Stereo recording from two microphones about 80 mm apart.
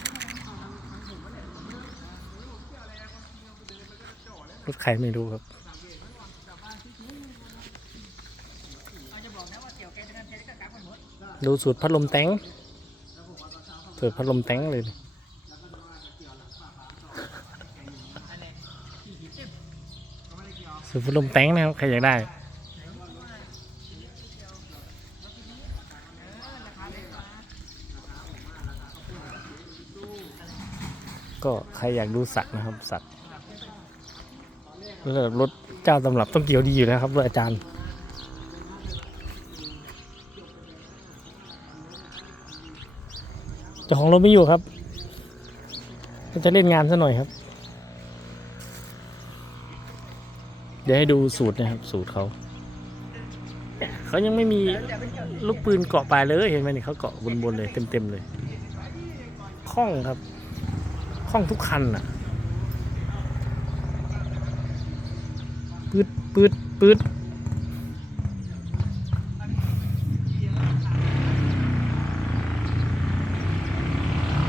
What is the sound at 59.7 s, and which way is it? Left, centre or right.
Speech, left.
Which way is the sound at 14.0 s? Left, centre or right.
Left.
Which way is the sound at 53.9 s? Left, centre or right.
Centre.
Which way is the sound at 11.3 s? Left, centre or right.
Left.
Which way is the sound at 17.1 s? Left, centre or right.
Left.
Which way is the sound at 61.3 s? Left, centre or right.
Left.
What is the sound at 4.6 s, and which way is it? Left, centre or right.
Speech, left.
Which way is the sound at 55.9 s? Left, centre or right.
Centre.